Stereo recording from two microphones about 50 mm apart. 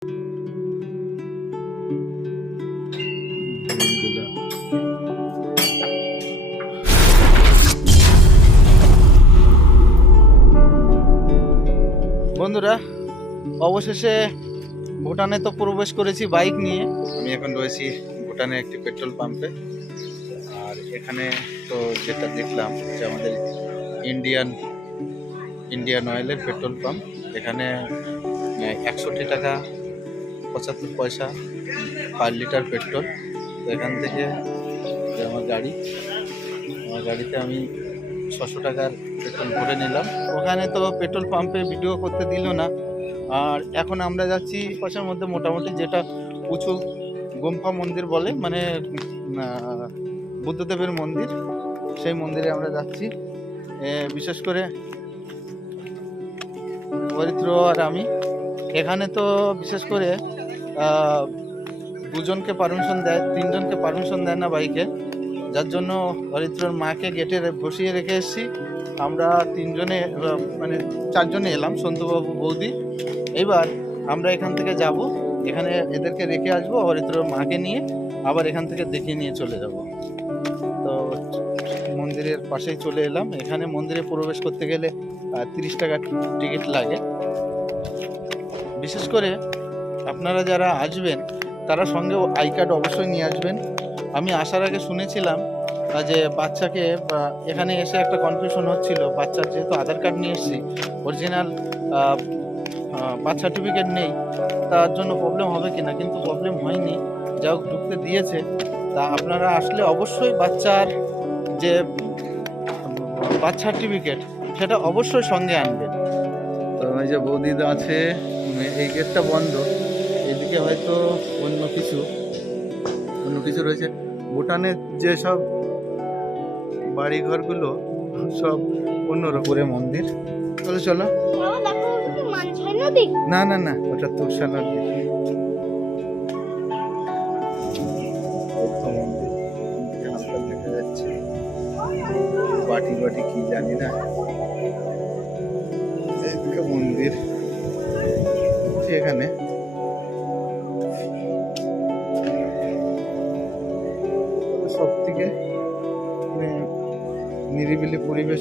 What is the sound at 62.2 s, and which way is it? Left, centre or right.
Speech, centre.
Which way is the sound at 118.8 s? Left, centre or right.
Right.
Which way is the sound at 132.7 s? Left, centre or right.
Right.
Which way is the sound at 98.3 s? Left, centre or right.
Right.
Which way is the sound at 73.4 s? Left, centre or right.
Left.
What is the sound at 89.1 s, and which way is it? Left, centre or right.
Speech, centre.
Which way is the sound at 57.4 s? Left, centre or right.
Right.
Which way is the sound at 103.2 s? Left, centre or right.
Right.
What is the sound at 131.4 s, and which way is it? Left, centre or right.
Speech, centre.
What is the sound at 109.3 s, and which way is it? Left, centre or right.
Speech, right.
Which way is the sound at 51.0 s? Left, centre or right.
Centre.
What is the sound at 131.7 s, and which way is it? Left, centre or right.
Music, centre.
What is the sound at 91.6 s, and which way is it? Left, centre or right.
Speech, right.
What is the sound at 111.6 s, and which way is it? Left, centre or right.
Speech, centre.